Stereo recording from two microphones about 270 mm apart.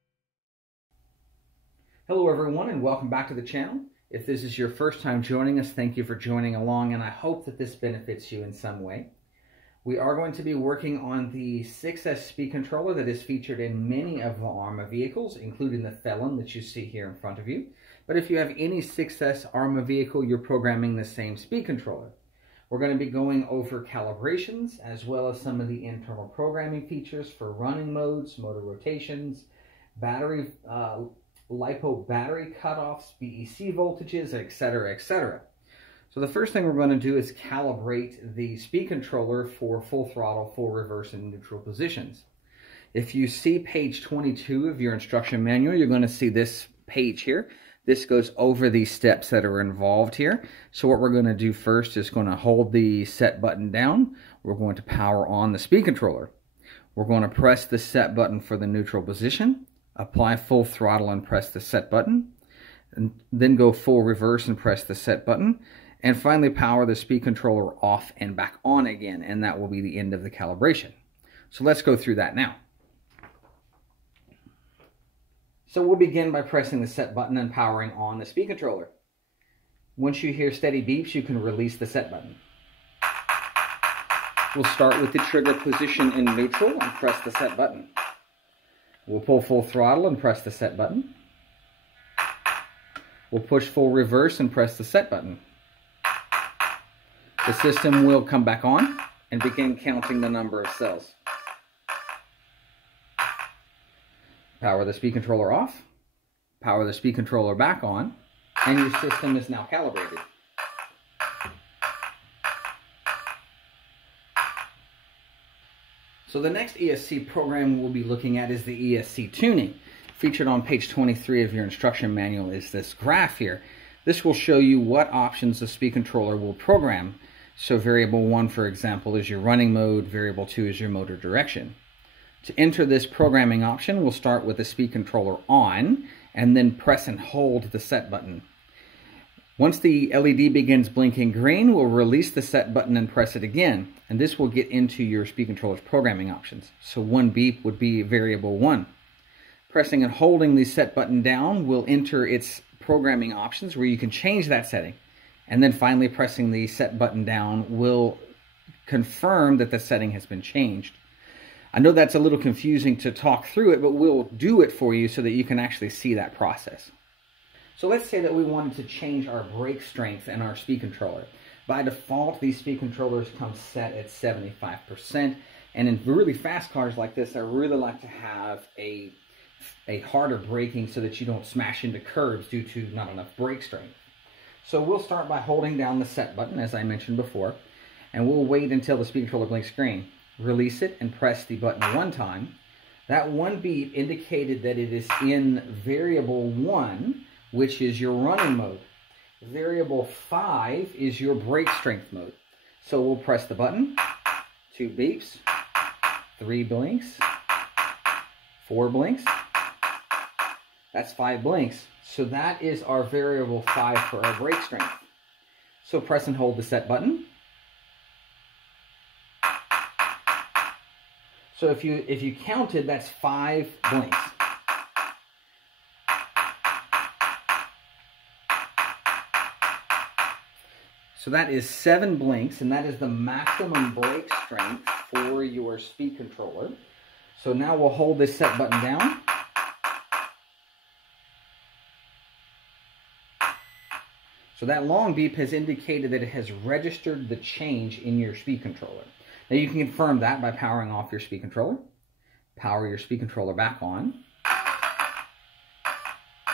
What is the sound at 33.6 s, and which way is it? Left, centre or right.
Speech, right.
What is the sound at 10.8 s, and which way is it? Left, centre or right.
Speech, right.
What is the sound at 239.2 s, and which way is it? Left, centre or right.
Music, centre.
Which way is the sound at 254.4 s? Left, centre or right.
Centre.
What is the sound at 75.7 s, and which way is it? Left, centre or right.
Speech, right.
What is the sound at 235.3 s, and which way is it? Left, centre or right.
Speech, right.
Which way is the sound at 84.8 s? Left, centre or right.
Right.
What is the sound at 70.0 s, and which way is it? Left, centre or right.
Speech, right.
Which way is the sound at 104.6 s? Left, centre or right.
Right.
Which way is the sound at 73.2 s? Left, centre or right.
Right.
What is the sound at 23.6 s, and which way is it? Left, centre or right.
Speech, right.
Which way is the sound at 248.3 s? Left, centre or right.
Right.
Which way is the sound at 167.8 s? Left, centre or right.
Right.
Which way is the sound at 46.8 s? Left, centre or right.
Right.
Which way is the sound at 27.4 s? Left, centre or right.
Right.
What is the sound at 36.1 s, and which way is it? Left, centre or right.
Speech, right.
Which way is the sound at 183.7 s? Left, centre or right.
Right.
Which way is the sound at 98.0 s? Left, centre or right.
Right.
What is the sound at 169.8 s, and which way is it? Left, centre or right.
Speech, right.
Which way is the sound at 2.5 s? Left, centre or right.
Right.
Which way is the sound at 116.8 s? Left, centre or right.
Right.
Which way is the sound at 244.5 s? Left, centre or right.
Right.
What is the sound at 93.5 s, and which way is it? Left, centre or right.
Speech, right.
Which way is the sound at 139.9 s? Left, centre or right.
Right.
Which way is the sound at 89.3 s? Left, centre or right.
Right.